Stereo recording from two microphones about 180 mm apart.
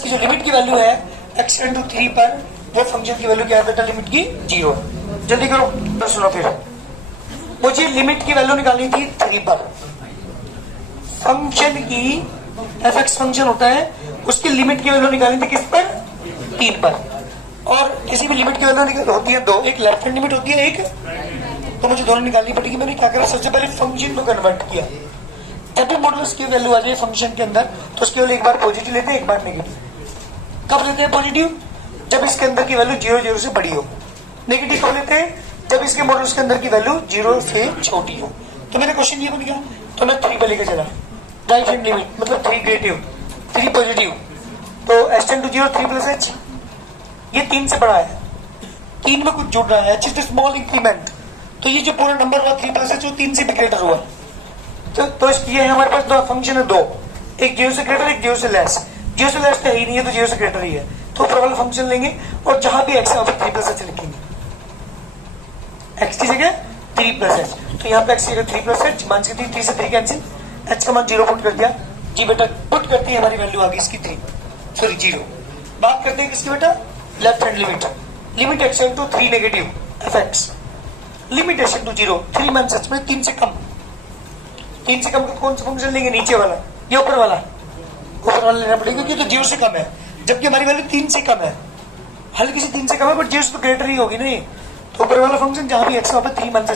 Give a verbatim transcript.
की जो लिमिट की वैल्यू है एक्स इंटू थ्री पर वो फंक्शन की वैल्यू क्या बेटा लिमिट की जीरो। जल्दी करो सुनो फिर मुझे लिमिट की वैल्यू निकालनी थी थ्री पर। फंक्शन की एफ एक्स फंक्शन होता है उसकी लिमिट की वैल्यू निकालनी थी किस पर तीन पर। और किसी भी लिमिट की वैल्यू होती है दो, एक लेफ्ट हैंड लिमिट होती है एक, तो मुझे दोनों निकालनी पड़ेगी। मैंने क्या करा सबसे पहले फंक्शन को कन्वर्ट किया। एपी मॉडुलस की वैल्यू आ जाए फंक्शन के अंदर तो उसके वैल्यू एक बार पॉजिटिव लेते हैं एक बार नेगेटिव। कब लेते हैं पॉजिटिव? जब इसके अंदर की वैल्यू जीरो जीरो से बड़ी हो। नेगेटिव कब लेते हैं? जब इसके मॉडुलस के अंदर की वैल्यू जीरो से छोटी हो। तो मेरा क्वेश्चन ये बन गया, तो मैं थ्री पे लेकर चला राइट हैंड लिमिट मतलब थ्री नेगेटिव थ्री पॉजिटिव, तो H tend to zero three plus H ये तीन से बड़ा है, तीन में कुछ जुड़ रहा है, एच इज स्मॉल इंक्रीमेंट, तो ये जो पूरा नंबर हुआ थ्री प्लस एच वो तीन से भी ग्रेटर हुआ। तो, तो ये हमारे पास दो फंक्शन है, दो, एक जीरो से ग्रेटर एक जीरो से लेस। जीरो से लेस तो है ही नहीं है तो जीरो से ग्रेटर ही है, तो ऊपर वाला फंक्शन लेंगे और जहां भी एक्स है वहां थ्री प्लस एच लिखेंगे। एक्स की जगह थ्री प्लस एच, तो यहाँ पे एक्स की जगह थ्री प्लस एच मान के थ्री से थ्री कैंसिल, एच का मान जीरो पुट कर दिया। जी बेटा पुट करती है हमारी वैल्यू आ गई इसकी थ्री सॉरी जीरो। बात करते हैं किसकी बेटा left hand limit, limit x into three negative F x, limit x into zero three मान सच में तीन से कम, तीन से कम का कौन सा फंक्शन लेंगे नीचे वाला ये ऊपर वाला, ऊपर वाला लेना पड़ेगा क्योंकि तो जीरो से कम है जबकि हमारी वैल्यू तीन से कम है, हल्की सी तीन से कम है बट जीरो से तो ग्रेटर ही होगी नहीं, तो ऊपर वाला फंक्शन जहां भी एक्स वहां पर थ्री मान से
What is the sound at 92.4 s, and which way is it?
Speech, 30° right (ahead or behind).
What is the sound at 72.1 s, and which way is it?
A woman's voice, 30° right (ahead or behind).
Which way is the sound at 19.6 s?
35° right (ahead or behind).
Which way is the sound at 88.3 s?
20° right (ahead or behind).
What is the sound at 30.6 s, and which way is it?
A woman's voice, 25° right (ahead or behind).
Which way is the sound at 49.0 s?
30° right (ahead or behind).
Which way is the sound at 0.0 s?
30° right (ahead or behind).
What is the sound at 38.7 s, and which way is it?
A woman's voice, 40° right (ahead or behind).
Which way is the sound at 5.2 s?
10° right (ahead or behind).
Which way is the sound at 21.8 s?
40° right (ahead or behind).